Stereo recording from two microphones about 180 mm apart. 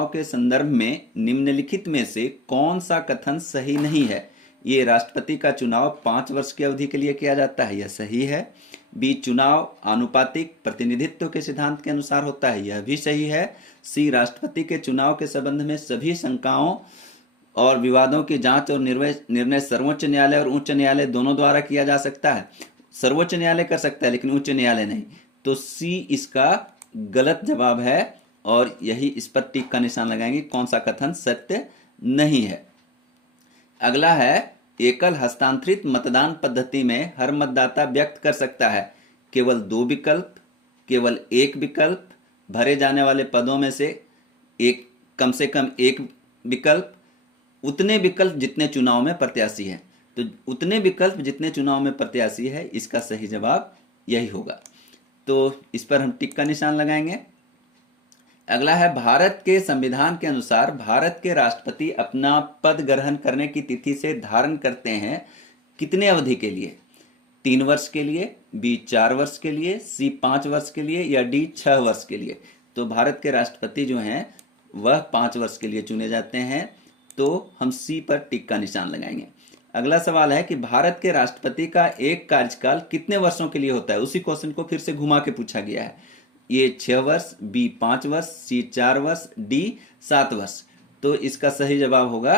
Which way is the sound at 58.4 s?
45° left (ahead or behind).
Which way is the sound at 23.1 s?
40° left (ahead or behind).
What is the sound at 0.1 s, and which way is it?
Speech, 45° left (ahead or behind).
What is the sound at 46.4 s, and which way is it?
Speech, 45° left (ahead or behind).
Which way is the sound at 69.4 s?
40° left (ahead or behind).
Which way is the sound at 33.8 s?
45° left (ahead or behind).